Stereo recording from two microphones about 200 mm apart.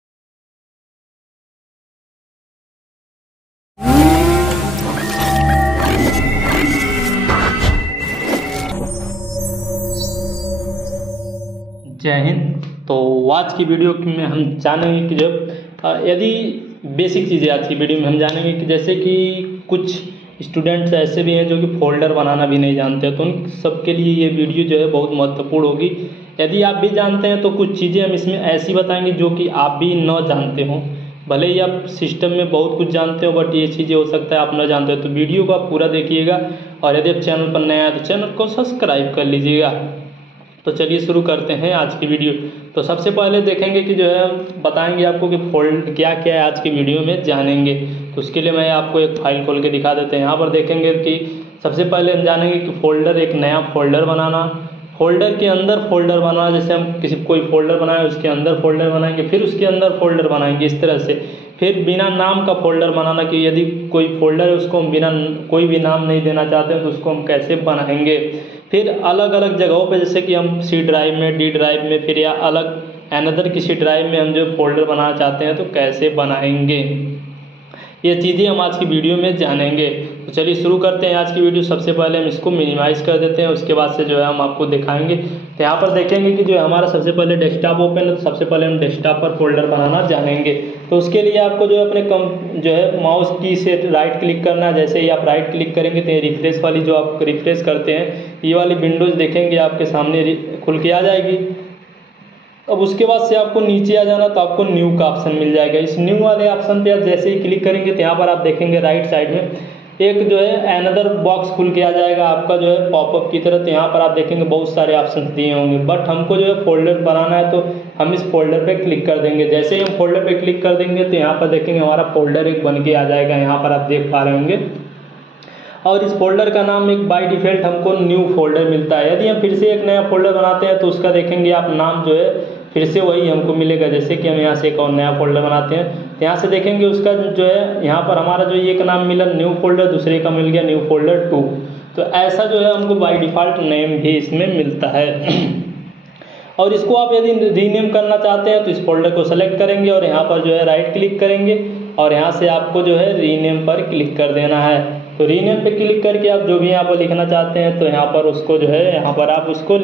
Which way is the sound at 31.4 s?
5° right (ahead or behind).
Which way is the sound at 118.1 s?
15° right (ahead or behind).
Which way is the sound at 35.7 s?
10° right (ahead or behind).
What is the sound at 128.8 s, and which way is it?
Speech, centre (ahead or behind).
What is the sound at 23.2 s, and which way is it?
A man's voice, centre (ahead or behind).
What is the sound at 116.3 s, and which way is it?
Speech, 70° right (ahead or behind).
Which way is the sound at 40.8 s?
5° right (ahead or behind).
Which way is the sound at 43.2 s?
15° right (ahead or behind).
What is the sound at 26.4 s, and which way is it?
A man's voice, 10° right (ahead or behind).